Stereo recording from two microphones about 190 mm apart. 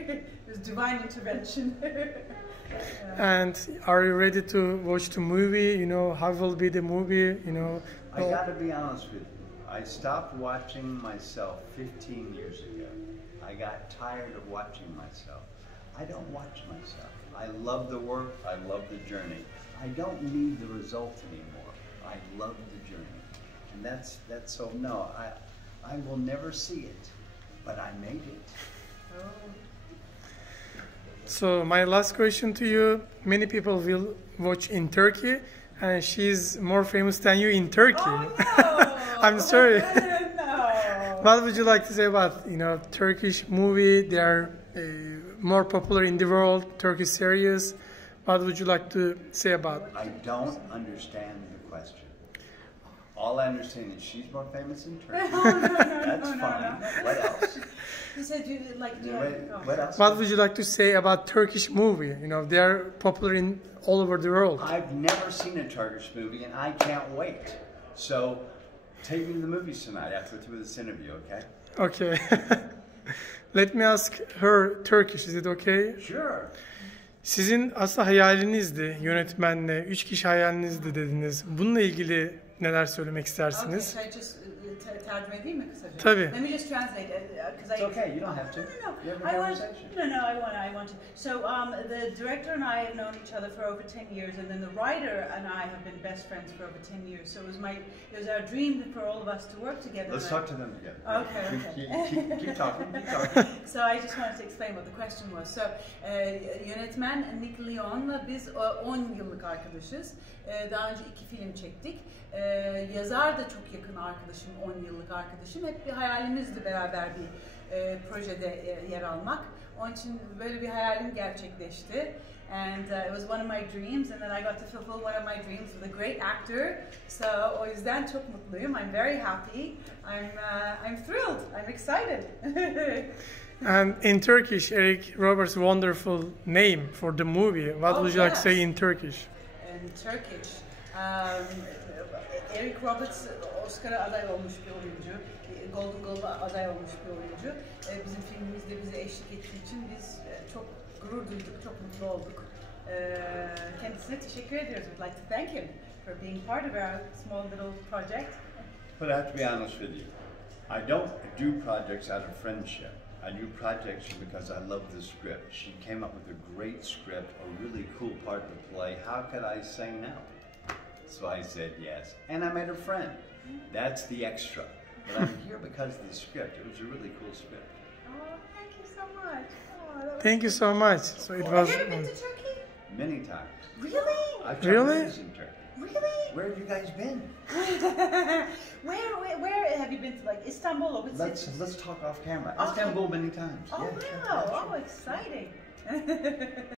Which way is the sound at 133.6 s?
15° left (ahead or behind).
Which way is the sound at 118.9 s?
15° right (ahead or behind).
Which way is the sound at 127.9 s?
15° right (ahead or behind).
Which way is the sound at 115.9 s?
15° right (ahead or behind).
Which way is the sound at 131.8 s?
15° right (ahead or behind).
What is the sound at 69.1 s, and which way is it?
Speech, 10° left (ahead or behind).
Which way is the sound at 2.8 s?
10° left (ahead or behind).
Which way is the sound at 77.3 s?
5° left (ahead or behind).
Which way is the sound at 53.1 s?
10° left (ahead or behind).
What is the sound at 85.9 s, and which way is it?
Speech, 10° left (ahead or behind).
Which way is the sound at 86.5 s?
10° right (ahead or behind).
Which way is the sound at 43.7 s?
20° left (ahead or behind).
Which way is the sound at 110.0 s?
10° right (ahead or behind).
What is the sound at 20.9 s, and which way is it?
A woman's voice, 15° left (ahead or behind).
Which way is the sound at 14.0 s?
20° left (ahead or behind).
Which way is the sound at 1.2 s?
15° right (ahead or behind).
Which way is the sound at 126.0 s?
15° right (ahead or behind).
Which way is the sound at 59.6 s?
15° left (ahead or behind).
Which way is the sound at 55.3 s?
15° left (ahead or behind).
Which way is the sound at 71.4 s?
15° left (ahead or behind).